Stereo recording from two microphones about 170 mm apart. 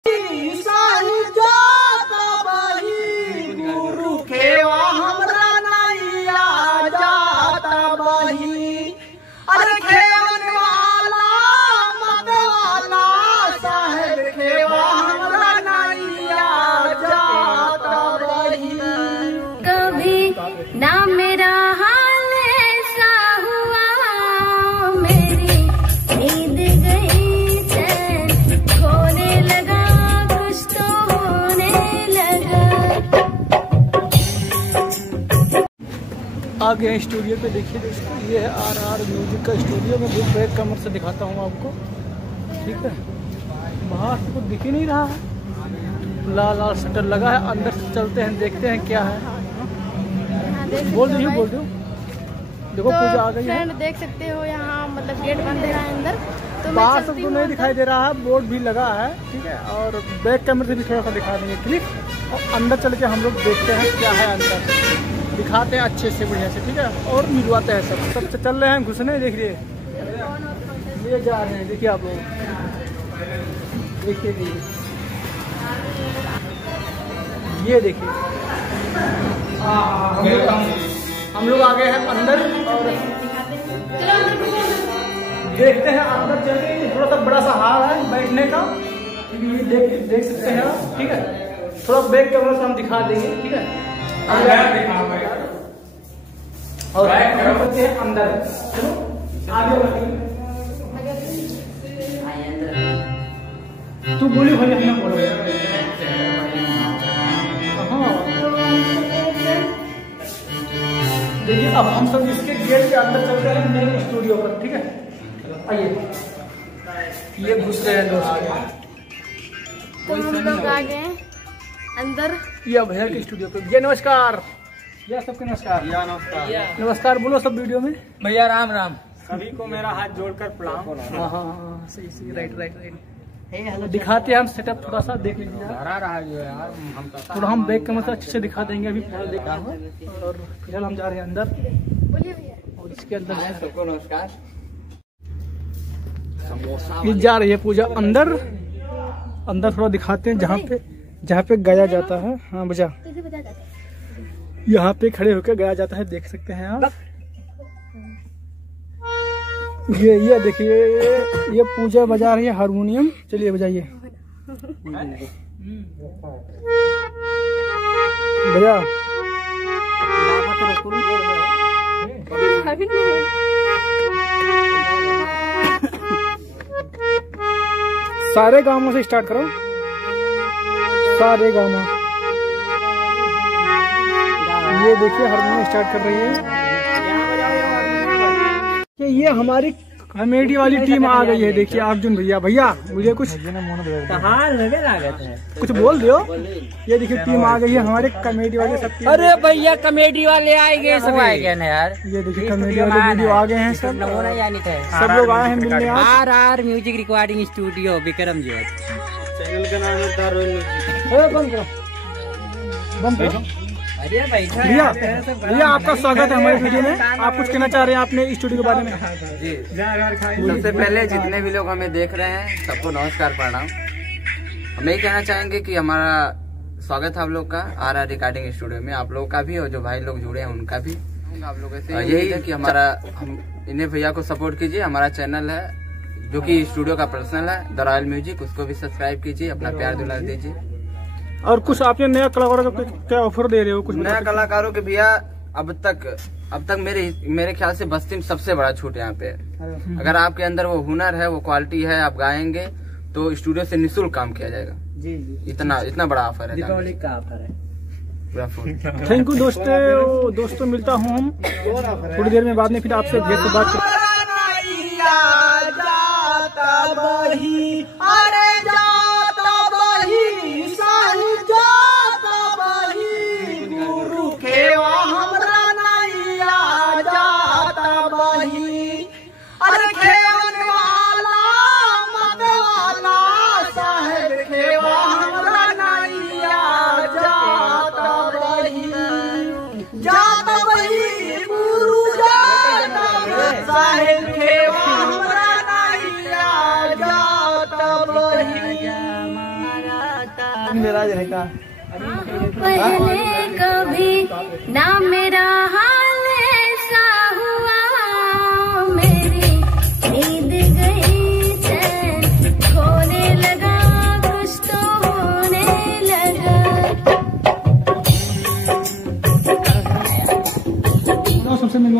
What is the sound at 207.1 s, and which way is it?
Speech, 65° right (ahead or behind).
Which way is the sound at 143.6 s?
40° left (ahead or behind).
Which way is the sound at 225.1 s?
5° right (ahead or behind).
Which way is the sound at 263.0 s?
15° right (ahead or behind).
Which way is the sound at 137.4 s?
10° left (ahead or behind).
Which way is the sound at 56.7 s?
15° left (ahead or behind).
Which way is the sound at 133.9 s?
10° left (ahead or behind).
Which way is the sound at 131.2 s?
15° left (ahead or behind).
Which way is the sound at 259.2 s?
Centre (ahead or behind).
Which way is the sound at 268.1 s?
65° right (ahead or behind).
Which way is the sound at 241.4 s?
Centre (ahead or behind).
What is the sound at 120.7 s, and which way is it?
A man's voice, 10° right (ahead or behind).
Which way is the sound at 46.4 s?
5° left (ahead or behind).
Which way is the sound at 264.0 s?
65° right (ahead or behind).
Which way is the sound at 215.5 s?
Centre (ahead or behind).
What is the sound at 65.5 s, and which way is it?
Speech, 5° left (ahead or behind).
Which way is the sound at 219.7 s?
75° right (ahead or behind).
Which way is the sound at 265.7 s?
15° right (ahead or behind).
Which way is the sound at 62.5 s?
15° left (ahead or behind).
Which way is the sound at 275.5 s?
75° right (ahead or behind).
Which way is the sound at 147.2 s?
5° right (ahead or behind).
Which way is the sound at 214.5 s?
80° right.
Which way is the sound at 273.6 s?
Centre (ahead or behind).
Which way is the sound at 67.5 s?
10° left (ahead or behind).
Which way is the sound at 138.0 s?
10° left (ahead or behind).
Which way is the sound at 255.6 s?
Centre (ahead or behind).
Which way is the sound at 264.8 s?
15° right (ahead or behind).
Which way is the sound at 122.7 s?
20° left (ahead or behind).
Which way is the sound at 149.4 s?
Centre (ahead or behind).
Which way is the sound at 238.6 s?
Centre (ahead or behind).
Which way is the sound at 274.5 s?
90° right.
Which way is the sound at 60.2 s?
10° left (ahead or behind).